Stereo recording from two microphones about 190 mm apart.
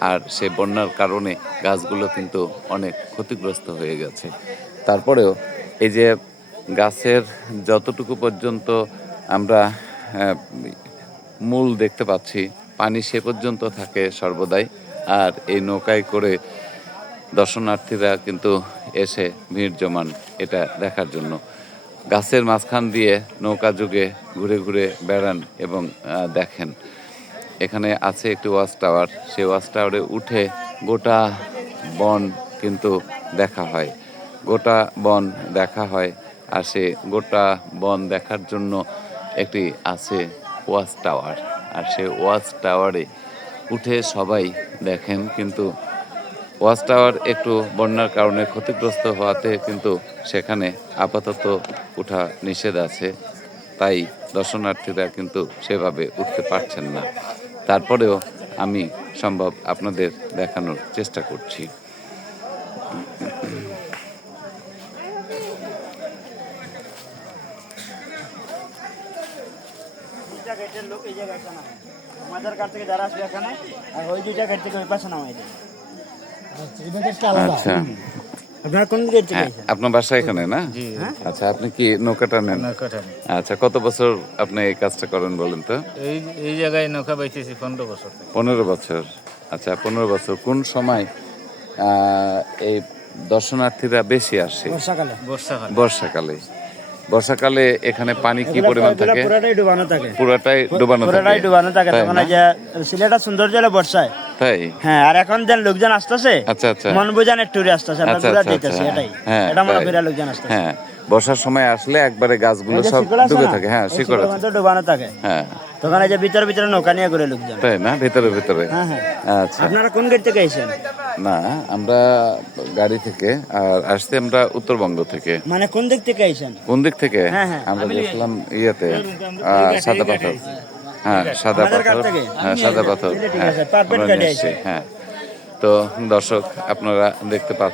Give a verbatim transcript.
আর সেই বন্যার কারণে গাছগুলো কিন্তু অনেক ক্ষতিগ্রস্ত হয়ে গেছে। তারপরেও এই যে গাছের যতটুকু পর্যন্ত আমরা মূল দেখতে পাচ্ছি, পানি সে পর্যন্ত থাকে সর্বদাই। আর এই নৌকায় করে দর্শনার্থীরা কিন্তু এসে ভিড় জমান এটা দেখার জন্য। গাছের মাঝখান দিয়ে নৌকা যুগে ঘুরে ঘুরে বেড়ান এবং দেখেন। এখানে আছে একটি ওয়াচ টাওয়ার, সেই ওয়াচ টাওয়ারে উঠে গোটা বন কিন্তু দেখা হয়, গোটা বন দেখা হয়। আর সে গোটা বন দেখার জন্য একটি আছে ওয়াচ টাওয়ার, আর সেই ওয়াচ টাওয়ারে উঠে সবাই দেখেন। কিন্তু ওয়াচ টাওয়ার একটু বন্যার কারণে ক্ষতিগ্রস্ত হওয়াতে কিন্তু সেখানে আপাতত ওঠা নিষেধ আছে, তাই দর্শনার্থীরা কিন্তু সেভাবে উঠতে পারছেন না। তারপরেও আমি সম্ভব আপনাদের দেখানোর চেষ্টা করছি। লোক এই জায়গায় না মাজার কাছ থেকে যারা আসবে এখানে, আর ওই দুই জায়গা থেকে ওই পাশে নামাই দেয়। আচ্ছা, আপনার কোন দিকে থেকে? আপনার বাসা এখানে না? আচ্ছা, আপনি কি নৌকাটা নেন? আচ্ছা, কত বছর আপনি এই কাজটা করেন বলেন তো? এই এই জায়গায় নৌকা বাইতেছি পনেরো বছর। পনেরো বছর। আচ্ছা, পনেরো বছর। কোন সময় এই দর্শনার্থীরা বেশি আসে? বর্ষাকালে। বর্ষাকালে বর্ষাকালে বর্ষাকালে এখানে পানি কি পরিমাণ থাকে? পুরোটাই ডুবানো থাকে। পুরোটাই ডুবানো থাকে। পুরোটাই ডুবানো থাকে। তখন এই যে সিলেটটা সৌন্দর্য হলো বর্ষায়। তাই? হ্যাঁ। আর এখন যেন লোকজন আসতেছে, আচ্ছা আচ্ছা, মন বুঝানের ট্যুরে আসতেছে, আমরা পুরো দেখতেছি। এটাই এটা মনে করে লোকজন আসতেছে। হ্যাঁ, বর্ষার সময় আসলে একবারে গাছগুলো সব ডুবে থাকে। হ্যাঁ, শিকড় আছে, ডুবানো থাকে। হ্যাঁ, তখন এই যে ভিতরে ভিতরে নৌকা নিয়ে ঘুরে লোকজন। তাই না? ভিতরে ভিতরে। হ্যাঁ হ্যাঁ। আচ্ছা, আপনারা কোন গেট থেকে এসেছেন? না, আমরা গাড়ি থেকে, আর আসতে আমরা উত্তরবঙ্গ থেকে। মানে কোন দিক থেকে এসেছেন? কোন দিক থেকে? আমরা গেছিলাম ইয়েতে সাদা পাথর। হ্যাঁ, সাদা পাথর। হ্যাঁ, সাদা পাথর। হ্যাঁ, তো দর্শক আপনারা দেখতে পাচ্ছেন।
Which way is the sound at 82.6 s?
5° right (ahead or behind).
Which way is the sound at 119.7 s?
65° right (ahead or behind).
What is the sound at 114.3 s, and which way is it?
Speech, 20° right (ahead or behind).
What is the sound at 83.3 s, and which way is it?
Speech, 10° left (ahead or behind).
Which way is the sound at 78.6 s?
65° left (ahead or behind).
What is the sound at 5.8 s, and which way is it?
Speech, 10° left (ahead or behind).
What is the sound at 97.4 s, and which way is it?
A man's voice, 5° left (ahead or behind).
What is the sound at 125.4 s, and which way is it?
Speech, 40° right (ahead or behind).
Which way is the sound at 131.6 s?
55° right (ahead or behind).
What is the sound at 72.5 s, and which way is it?
Speech, 10° left (ahead or behind).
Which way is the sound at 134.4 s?
Centre (ahead or behind).